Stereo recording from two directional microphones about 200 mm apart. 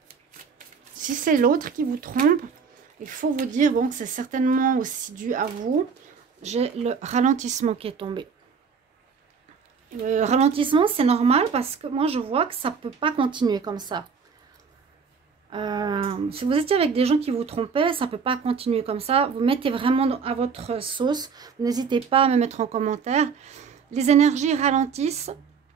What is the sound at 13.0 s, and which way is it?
Speech, 25° right (ahead or behind).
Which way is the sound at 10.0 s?
35° right (ahead or behind).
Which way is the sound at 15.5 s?
20° right (ahead or behind).